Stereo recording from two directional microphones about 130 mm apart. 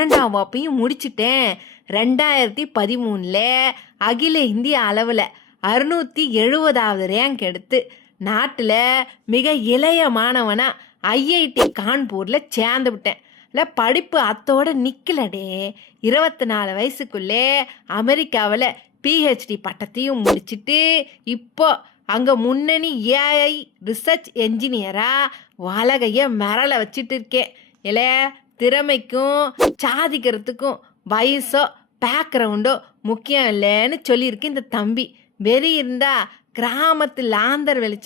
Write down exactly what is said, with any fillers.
இரண்டாம் வகுப்பையும் முடிச்சுட்டேன். ரெண்டாயிரத்தி பதிமூணுல அகில இந்திய அளவில் அறுநூற்றி எழுபதாவது ரேங்க் எடுத்து நாட்டில் மிக இளைய மாணவனா ஐஐடி கான்பூரில் சேர்ந்து விட்டேன். இல்லை படிப்பு அத்தோடு நிற்கலடே. இருபத்தி நாலு வயசுக்குள்ளே அமெரிக்காவில் பிஹெச்டி பட்டத்தையும் முடிச்சுட்டு இப்போ அங்கே முன்னணி ஏஐ ரிசர்ச் என்ஜினியராக வலகையை மிரள வச்சுட்டு இருக்கேன். இல்லை திறமைக்கும் சாதிக்கிறதுக்கும் வயசோ பேக்ரவுண்டோ முக்கியம் இல்லைன்னு சொல்லியிருக்கு இந்த தம்பி. வெறி இருந்தால் கிராமத்தில் ஆந்தர் வெளிச்சம்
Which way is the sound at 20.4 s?
35° left (ahead or behind).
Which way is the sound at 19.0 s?
20° left (ahead or behind).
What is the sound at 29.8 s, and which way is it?
A woman's voice, 25° left (ahead or behind).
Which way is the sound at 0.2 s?
25° left (ahead or behind).